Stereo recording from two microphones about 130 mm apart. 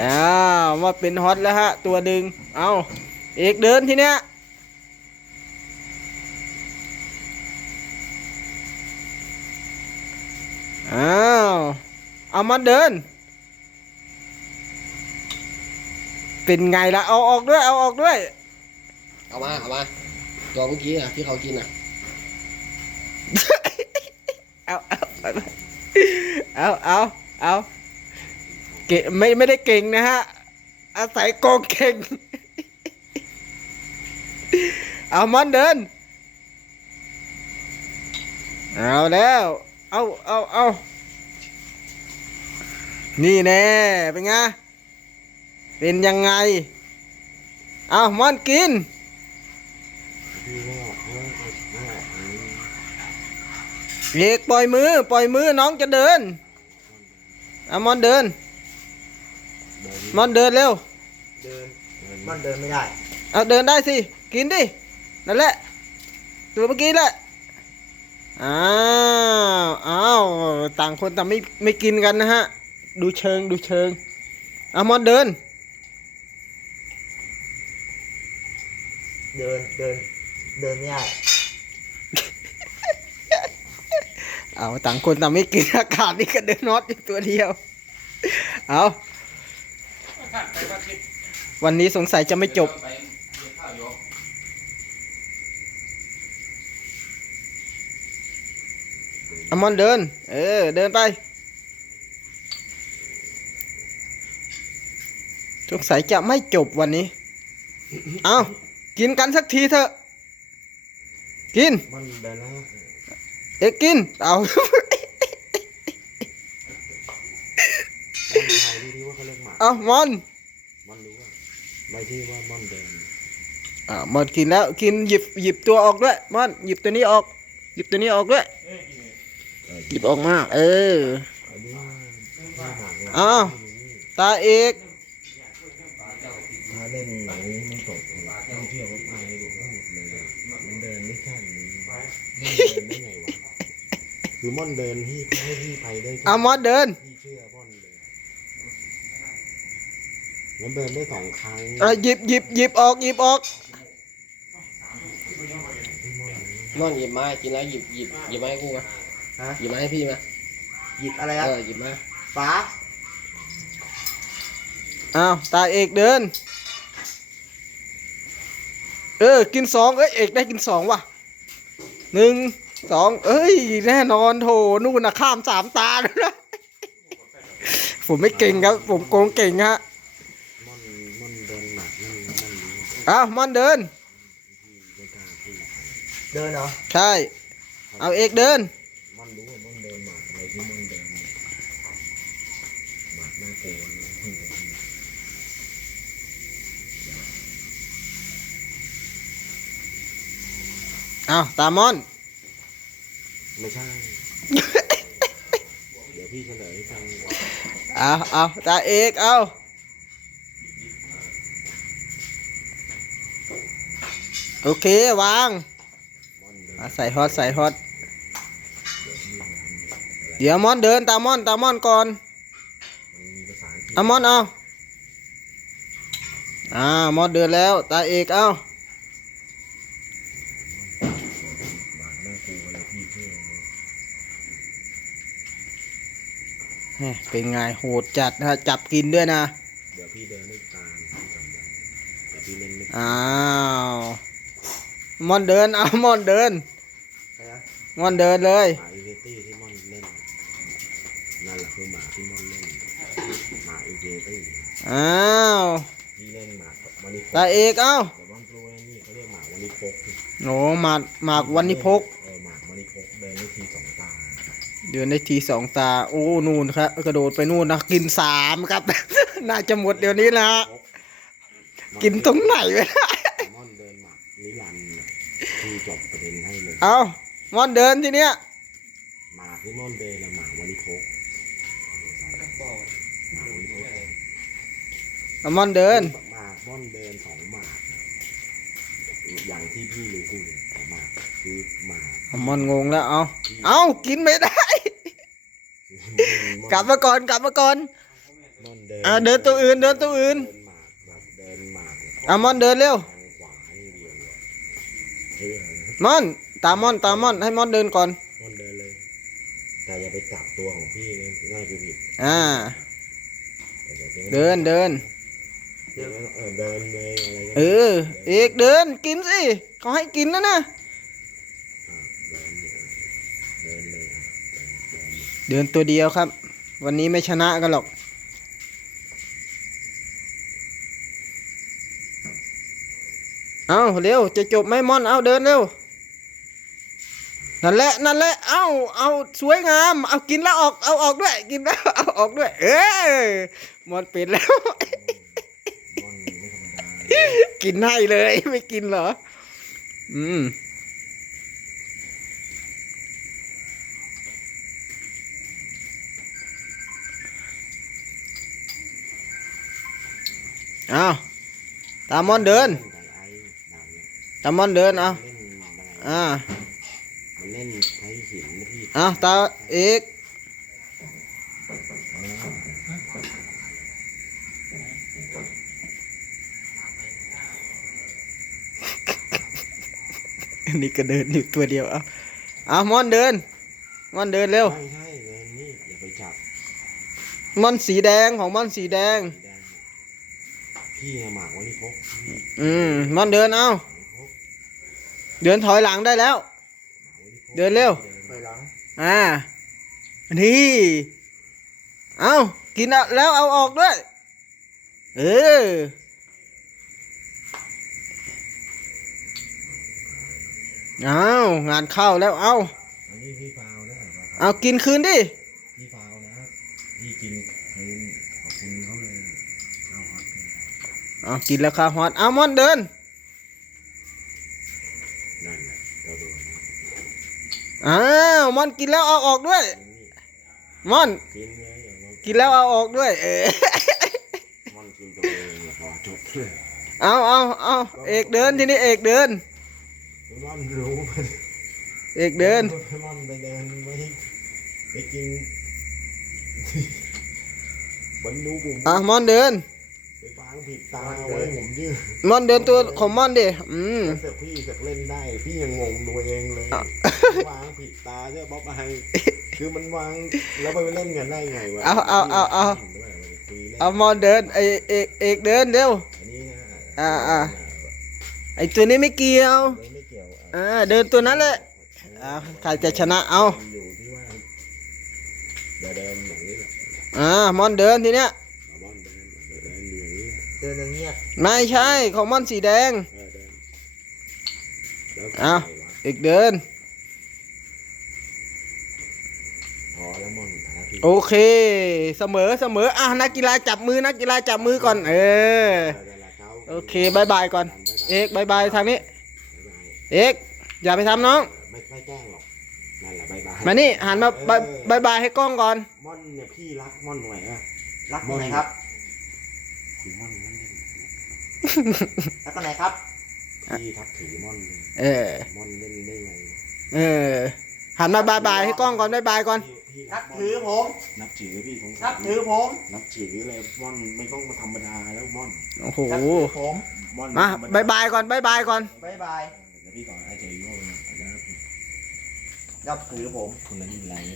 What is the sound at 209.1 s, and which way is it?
Speech, centre (ahead or behind).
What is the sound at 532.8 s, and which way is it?
Cricket, 10° left (ahead or behind).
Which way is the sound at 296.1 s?
15° right (ahead or behind).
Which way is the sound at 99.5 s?
5° right (ahead or behind).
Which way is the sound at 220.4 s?
Centre (ahead or behind).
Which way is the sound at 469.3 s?
20° left (ahead or behind).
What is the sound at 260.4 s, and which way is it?
Speech, 5° left (ahead or behind).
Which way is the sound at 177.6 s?
10° right (ahead or behind).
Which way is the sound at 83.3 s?
40° right (ahead or behind).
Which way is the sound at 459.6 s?
20° right (ahead or behind).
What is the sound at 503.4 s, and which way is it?
A man's voice, 10° right (ahead or behind).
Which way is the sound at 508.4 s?
Centre (ahead or behind).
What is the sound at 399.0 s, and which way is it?
A man's voice, 15° right (ahead or behind).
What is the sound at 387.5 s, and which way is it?
Speech, 10° right (ahead or behind).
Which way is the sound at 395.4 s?
5° right (ahead or behind).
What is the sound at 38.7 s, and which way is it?
Speech, centre (ahead or behind).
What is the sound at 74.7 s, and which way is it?
Speech, 5° right (ahead or behind).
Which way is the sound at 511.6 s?
Centre (ahead or behind).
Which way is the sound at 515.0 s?
Centre (ahead or behind).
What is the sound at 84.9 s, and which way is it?
Speech, 10° left (ahead or behind).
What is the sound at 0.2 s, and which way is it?
Speech, 5° right (ahead or behind).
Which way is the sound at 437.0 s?
5° right (ahead or behind).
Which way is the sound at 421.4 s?
5° right (ahead or behind).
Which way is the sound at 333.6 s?
Centre (ahead or behind).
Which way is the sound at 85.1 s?
5° right (ahead or behind).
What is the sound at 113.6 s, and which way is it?
Speech, centre (ahead or behind).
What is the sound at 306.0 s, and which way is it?
Speech, 10° right (ahead or behind).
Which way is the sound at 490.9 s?
Centre (ahead or behind).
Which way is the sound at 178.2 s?
5° right (ahead or behind).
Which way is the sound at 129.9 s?
40° right (ahead or behind).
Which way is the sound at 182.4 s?
30° right (ahead or behind).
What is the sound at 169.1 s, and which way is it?
Speech, 5° right (ahead or behind).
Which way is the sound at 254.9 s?
Centre (ahead or behind).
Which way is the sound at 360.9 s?
5° right (ahead or behind).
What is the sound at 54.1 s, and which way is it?
Speech, 5° right (ahead or behind).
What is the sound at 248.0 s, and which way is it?
Speech, 5° right (ahead or behind).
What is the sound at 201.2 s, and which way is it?
Speech, centre (ahead or behind).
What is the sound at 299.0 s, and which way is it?
Speech, 5° left (ahead or behind).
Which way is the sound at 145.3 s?
5° right (ahead or behind).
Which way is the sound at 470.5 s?
40° left (ahead or behind).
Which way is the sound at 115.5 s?
5° right (ahead or behind).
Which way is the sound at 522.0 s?
10° right (ahead or behind).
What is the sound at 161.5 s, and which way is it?
Speech, 90° left.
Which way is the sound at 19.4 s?
90° right.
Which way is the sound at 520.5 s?
10° left (ahead or behind).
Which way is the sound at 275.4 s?
Centre (ahead or behind).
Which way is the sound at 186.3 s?
Centre (ahead or behind).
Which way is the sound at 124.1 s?
5° right (ahead or behind).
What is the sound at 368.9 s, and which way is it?
Speech, 5° right (ahead or behind).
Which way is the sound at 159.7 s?
90° left.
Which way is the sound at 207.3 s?
5° right (ahead or behind).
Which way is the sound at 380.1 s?
5° right (ahead or behind).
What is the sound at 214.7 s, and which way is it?
Speech, 5° right (ahead or behind).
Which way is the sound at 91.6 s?
5° right (ahead or behind).